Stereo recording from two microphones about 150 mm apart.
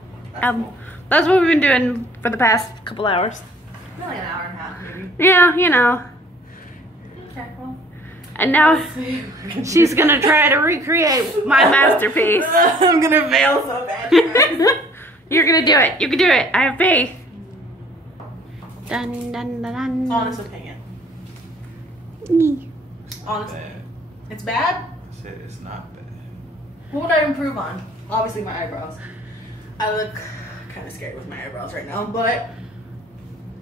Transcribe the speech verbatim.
That's um, cool. That's what we've been doing for the past couple hours. Really an hour and a half, maybe. Yeah, you know. Okay, well. And now she's gonna try to recreate my masterpiece. I'm gonna fail so bad. You're gonna do it. You can do it. I have faith. Dun dun dun dun. Honest opinion. Me. Honest. Bad. It's bad? I said it's not bad. What would I improve on? Obviously my eyebrows. I look kind of scared with my eyebrows right now, but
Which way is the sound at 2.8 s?
35° left (ahead or behind).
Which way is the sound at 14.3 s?
20° left (ahead or behind).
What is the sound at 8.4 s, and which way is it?
A woman's voice, 10° left (ahead or behind).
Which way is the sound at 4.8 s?
15° left (ahead or behind).